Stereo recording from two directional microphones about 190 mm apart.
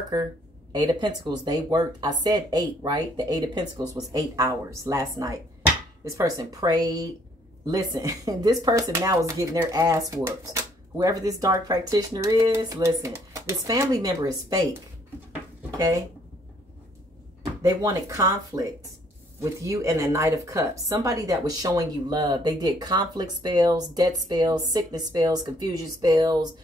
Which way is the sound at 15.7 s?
20° right (ahead or behind).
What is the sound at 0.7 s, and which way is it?
Speech, 20° right (ahead or behind).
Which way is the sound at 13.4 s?
20° right (ahead or behind).